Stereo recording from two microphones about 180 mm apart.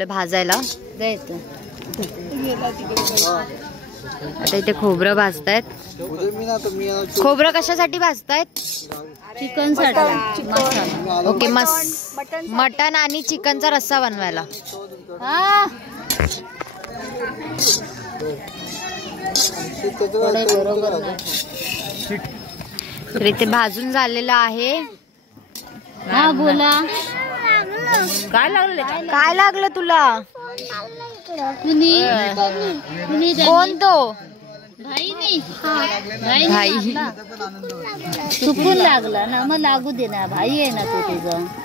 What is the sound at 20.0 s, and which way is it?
Speech, 35° left (ahead or behind).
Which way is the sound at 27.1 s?
70° right (ahead or behind).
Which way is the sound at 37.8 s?
40° right (ahead or behind).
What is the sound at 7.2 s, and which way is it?
Speech, 5° left (ahead or behind).